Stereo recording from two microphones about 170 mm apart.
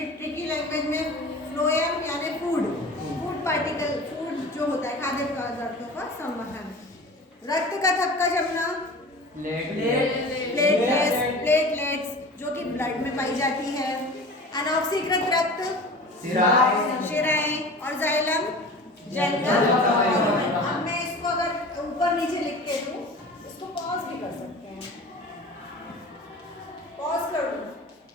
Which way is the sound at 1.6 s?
15° left (ahead or behind).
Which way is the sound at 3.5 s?
15° left (ahead or behind).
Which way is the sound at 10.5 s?
15° left (ahead or behind).